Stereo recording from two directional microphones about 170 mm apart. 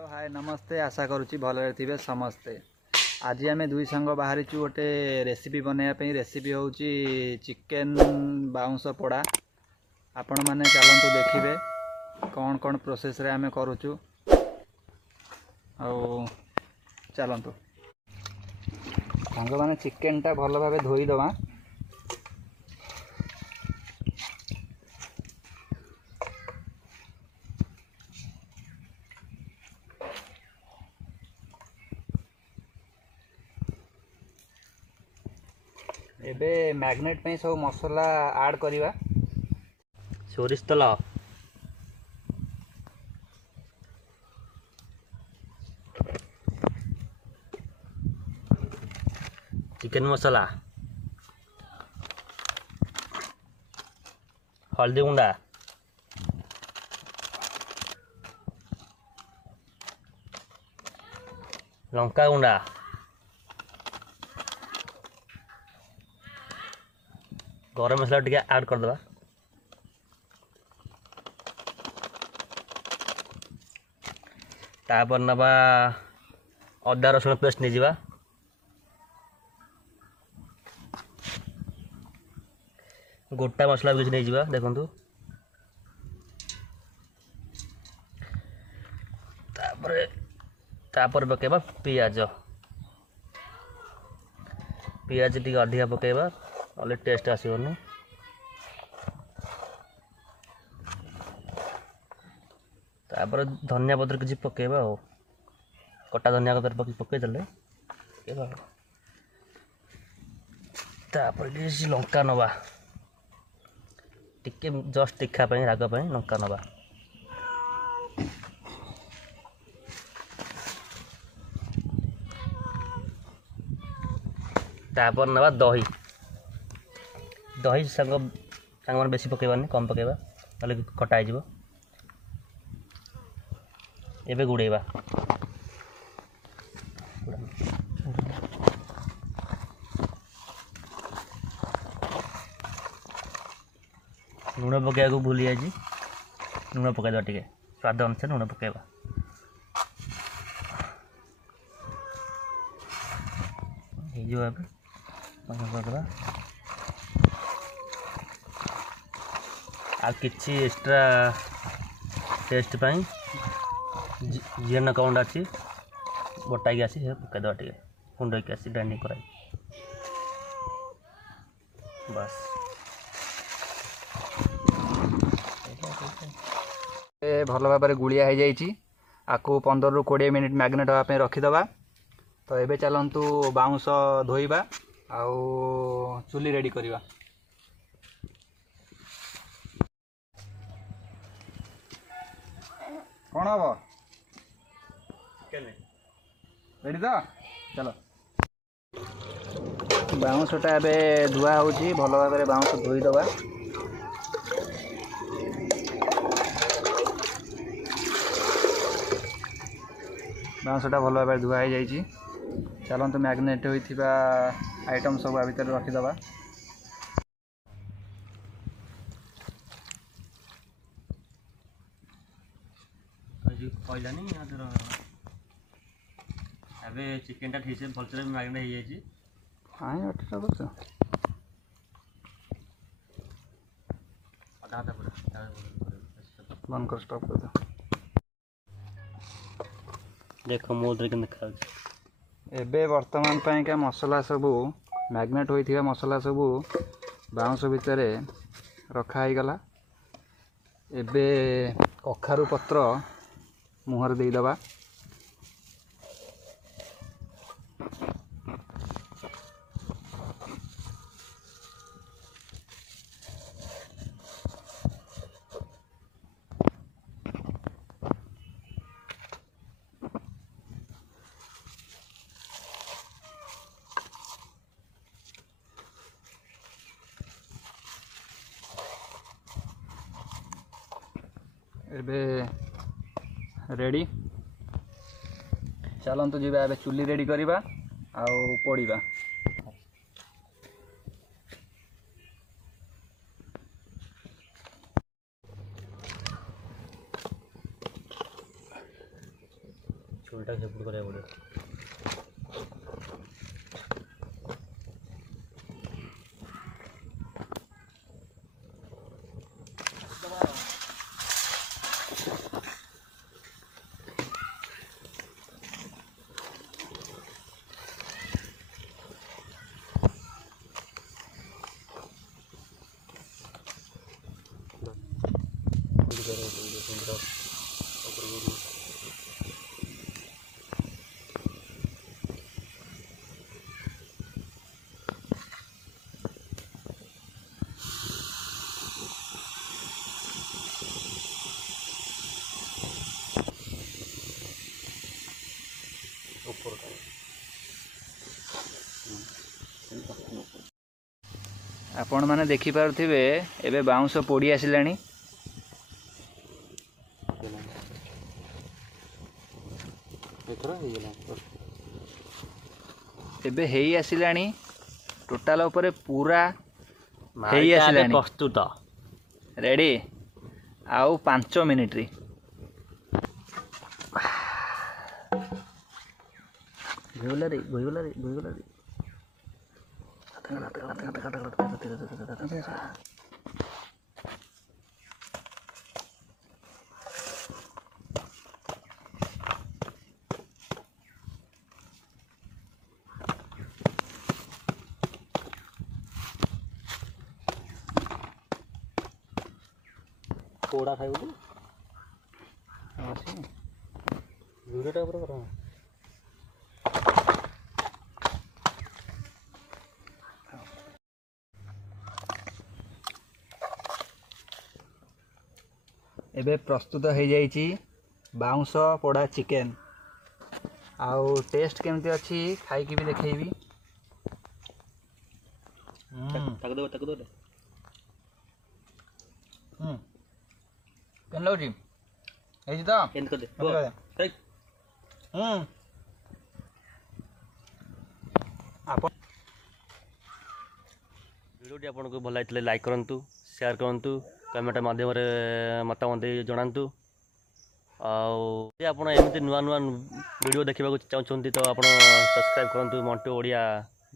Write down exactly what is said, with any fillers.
हाय नमस्ते आशा करुच्ची भलरे थे समस्ते। आज आम दुई सांग बाहरी गोटे रेसिपी बनवाई। रेसिपी हूँ चिकेन बाउंस पोड़ा। आपण मैंने चलतु देखिए कौन कौन प्रोसेस रे आम करुचु। चलतु सांग मैंने चिकेन टा भल भाव धोईदवा। एबे मैग्नेट पे सब मसला ऐड करिवा। सोरिष तेल, चिकन मसला, हल्दी गुंडा, लंका गुंडा, गरम मसला टिके ऐड कर दबा। तापर नबा अदा रसुण पेस्ट नहीं जावा। गोटा मसला भी नहीं जावा देखंतु। तापर तापर पकेबा पियाज। पियाज टिके अधिका पकेबा अलग टेस्ट आसोनी। तापर धनिया पत्र किसी पकेबा हो, कटा धनिया पत्र पक पकईदे पकेबा। तापर लंका नवा टिके जस्ट तीखा पाई राग पाई लंका नवा। तापर नवा दही। दही सांग सांग मैंने बेसी पकेबानी, कम पकेबा ना खटा हो। एबे गुड़ेबा। लुण पकेबा भूली जाइए। लुण पकईदा टे स्वाद अनुसार लुण पकेबा। आ किछि एक्स्ट्रा टेस्ट पाई जीर्ण काउंड अच्छी बटा की आसी पकईदा टे कुंड की आसी ग्राइंडिंग कराई बस। भल भाव गुड़िया हो जाइए। आपको पंद्रह रु कोड़े मिनिट मैग्नेट हाँपे रखीदबा। तो ये चलतु बाउंस धोइबा आउ चुली रेडी करवा। कौन हम रेडी तो चलो। बाउंसटा ए धुआ हो भल भाव बाउंस धोईदबा। बाउंसटा भल भाव धुआ हो जाइए। चलतु मैग्नेट होइथिबा आइटम सब आ भीतर रखीदबा। कहलानी चिकेन टा ठीक से भलसे मैग्नेट हो जाइए। हाँ बंद कर, स्टॉप कर दो। देखो मोदर के देखा एबे वर्तमान पाई का मसला सबू मैग्नेट होइथिबा मसला सबू बाउंस भितर रखा ही गला। एबे कखारू पत्र मुहर दे दबा। एबे रेडी चलतु जी ए चुली रेडी करवा आउ पड़ा। चुलटा झपड़ कर पड़े आपण माने देखि पारुथिबे एबे बाउंस पोड़ी आसिलानी। एबे हेई आसिलानी टोटाल ऊपर पूरा हेई आसिलानी प्रस्तुत रेडी। आउ पांच मिनिट री भइगला रे भइगला रे भइगला रे कोड़ा खाई बोली वीडियोटा ऊपर करा एबे प्रस्तुत हो जाइए बाउंस पोड़ा चिकेन। आउ टेस्ट केमती अच्छी खाई भी देखी। केन लगी तो वीडियो आपन को भल लगे लाइक करूँ, शेयर करूँ, कमेंट माध्यम मतामत जनातु। आप एमती नुआ नुआ वीडियो देखा चाहते तो आप सब्सक्राइब करूँ मंटू ओडिया।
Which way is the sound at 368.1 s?
30° left (ahead or behind).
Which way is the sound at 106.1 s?
60° right (ahead or behind).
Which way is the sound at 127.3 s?
60° right (ahead or behind).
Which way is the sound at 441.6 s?
5° right (ahead or behind).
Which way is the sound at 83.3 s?
60° right (ahead or behind).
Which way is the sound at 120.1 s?
55° right (ahead or behind).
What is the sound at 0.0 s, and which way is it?
Speech, 20° right (ahead or behind).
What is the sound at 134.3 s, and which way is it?
Speech, 55° right (ahead or behind).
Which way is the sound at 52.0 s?
20° right (ahead or behind).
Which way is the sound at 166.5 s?
55° right (ahead or behind).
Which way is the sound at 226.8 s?
90° right.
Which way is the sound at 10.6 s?
Centre (ahead or behind).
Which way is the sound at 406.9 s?
30° right (ahead or behind).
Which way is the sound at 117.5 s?
65° right (ahead or behind).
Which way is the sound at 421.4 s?
Centre (ahead or behind).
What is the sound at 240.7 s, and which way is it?
Speech, 40° right (ahead or behind).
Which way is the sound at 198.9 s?
35° right (ahead or behind).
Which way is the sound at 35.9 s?
20° right (ahead or behind).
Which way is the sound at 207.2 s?
30° right (ahead or behind).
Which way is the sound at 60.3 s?
35° right (ahead or behind).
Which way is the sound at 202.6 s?
25° right (ahead or behind).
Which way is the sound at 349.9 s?
40° right (ahead or behind).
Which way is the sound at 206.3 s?
30° right (ahead or behind).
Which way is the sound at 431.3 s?
25° right (ahead or behind).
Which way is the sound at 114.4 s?
60° right (ahead or behind).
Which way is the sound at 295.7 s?
45° right (ahead or behind).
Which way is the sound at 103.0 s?
60° right (ahead or behind).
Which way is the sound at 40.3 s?
50° right (ahead or behind).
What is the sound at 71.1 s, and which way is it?
Typing, 30° right (ahead or behind).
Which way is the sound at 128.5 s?
60° right (ahead or behind).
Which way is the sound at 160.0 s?
55° right (ahead or behind).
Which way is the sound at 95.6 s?
65° right (ahead or behind).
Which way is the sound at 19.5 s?
30° right (ahead or behind).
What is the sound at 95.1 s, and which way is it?
Speech, 60° right (ahead or behind).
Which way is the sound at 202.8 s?
5° right (ahead or behind).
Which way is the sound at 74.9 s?
65° right (ahead or behind).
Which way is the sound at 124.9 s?
60° right (ahead or behind).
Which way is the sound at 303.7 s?
30° right (ahead or behind).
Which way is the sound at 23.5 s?
15° right (ahead or behind).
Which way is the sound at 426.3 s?
45° right (ahead or behind).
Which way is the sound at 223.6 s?
90° right.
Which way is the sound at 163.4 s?
20° right (ahead or behind).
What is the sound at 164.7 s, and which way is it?
Speech, 55° right (ahead or behind).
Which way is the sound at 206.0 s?
15° right (ahead or behind).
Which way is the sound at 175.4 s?
30° right (ahead or behind).